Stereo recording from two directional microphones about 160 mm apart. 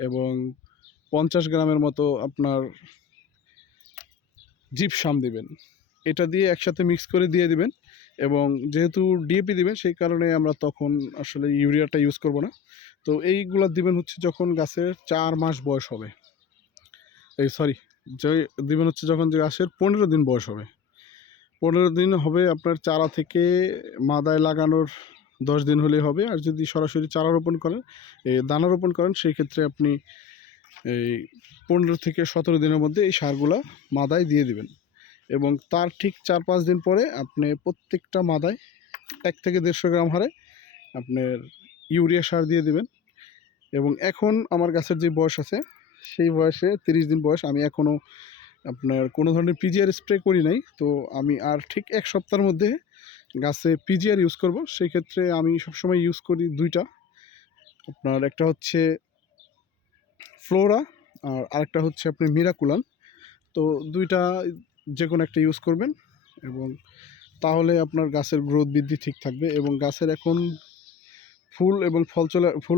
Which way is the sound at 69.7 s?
20° left (ahead or behind).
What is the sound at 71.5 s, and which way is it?
Speech, 20° left (ahead or behind).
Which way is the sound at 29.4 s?
50° left (ahead or behind).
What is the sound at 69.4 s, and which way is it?
Speech, 45° left (ahead or behind).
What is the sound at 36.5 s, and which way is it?
Speech, 40° left (ahead or behind).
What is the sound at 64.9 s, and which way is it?
A man's voice, 35° left (ahead or behind).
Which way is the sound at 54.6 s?
20° left (ahead or behind).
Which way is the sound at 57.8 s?
40° left (ahead or behind).